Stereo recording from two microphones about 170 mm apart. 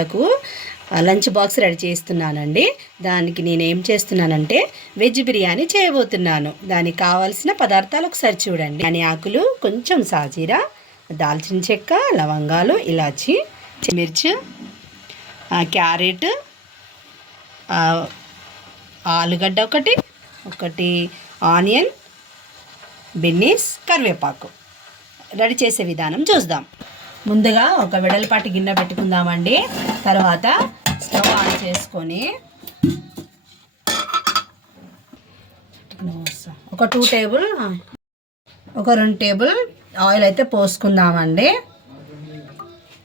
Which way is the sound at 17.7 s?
45° right (ahead or behind).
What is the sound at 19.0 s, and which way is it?
Speech, 45° right (ahead or behind).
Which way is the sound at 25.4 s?
45° right (ahead or behind).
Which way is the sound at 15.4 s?
40° right (ahead or behind).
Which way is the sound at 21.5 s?
45° right (ahead or behind).